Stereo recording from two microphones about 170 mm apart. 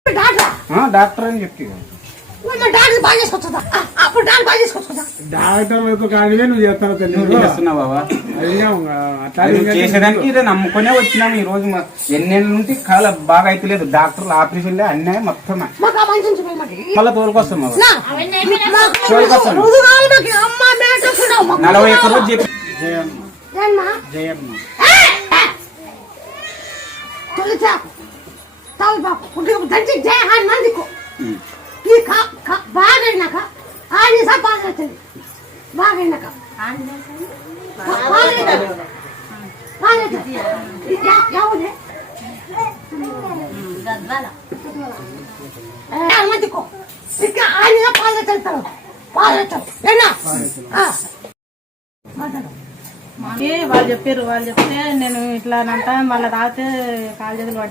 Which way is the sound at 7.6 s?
Centre (ahead or behind).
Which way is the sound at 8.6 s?
65° right (ahead or behind).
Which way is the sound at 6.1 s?
65° right (ahead or behind).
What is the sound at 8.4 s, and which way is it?
Speech, 40° right (ahead or behind).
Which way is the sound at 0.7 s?
10° right (ahead or behind).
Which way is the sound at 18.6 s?
15° left (ahead or behind).